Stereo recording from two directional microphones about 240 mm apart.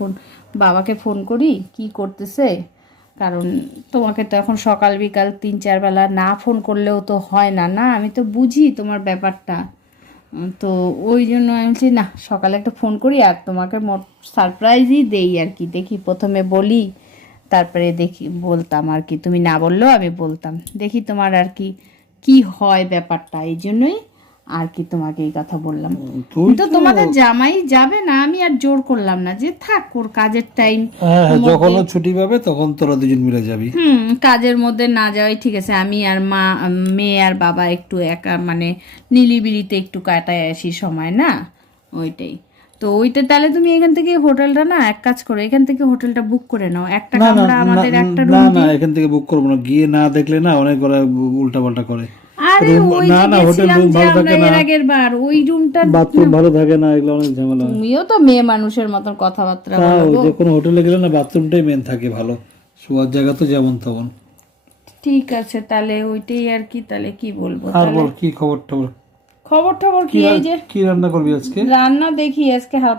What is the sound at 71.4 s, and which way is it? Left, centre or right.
Speech, left.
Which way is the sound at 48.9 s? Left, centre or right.
Left.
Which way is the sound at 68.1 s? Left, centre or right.
Centre.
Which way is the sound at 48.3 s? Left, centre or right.
Centre.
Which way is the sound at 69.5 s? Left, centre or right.
Left.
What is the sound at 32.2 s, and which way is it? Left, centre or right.
Speech, left.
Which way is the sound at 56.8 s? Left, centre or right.
Left.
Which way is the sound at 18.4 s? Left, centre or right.
Left.